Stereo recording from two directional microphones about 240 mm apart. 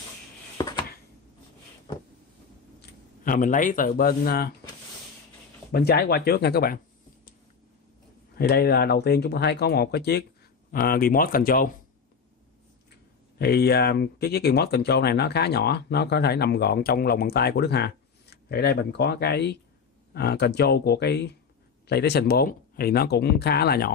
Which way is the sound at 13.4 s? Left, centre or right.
Left.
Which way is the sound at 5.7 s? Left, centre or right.
Left.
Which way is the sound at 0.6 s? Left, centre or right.
Centre.